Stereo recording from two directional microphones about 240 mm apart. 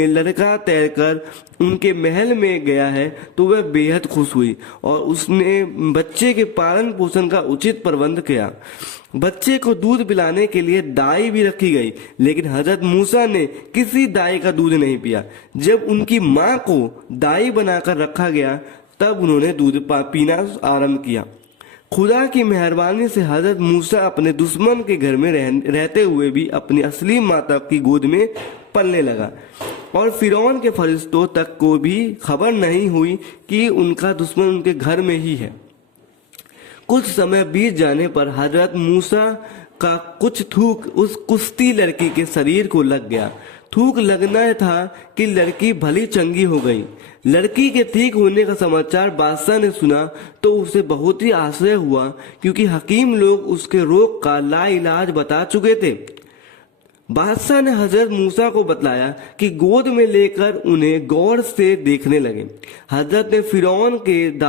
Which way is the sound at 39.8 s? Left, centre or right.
Left.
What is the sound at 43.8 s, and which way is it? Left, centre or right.
A man's voice, left.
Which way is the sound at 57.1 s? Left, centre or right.
Left.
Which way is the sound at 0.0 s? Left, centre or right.
Left.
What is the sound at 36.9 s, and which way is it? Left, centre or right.
Speech, left.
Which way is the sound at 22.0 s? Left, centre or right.
Left.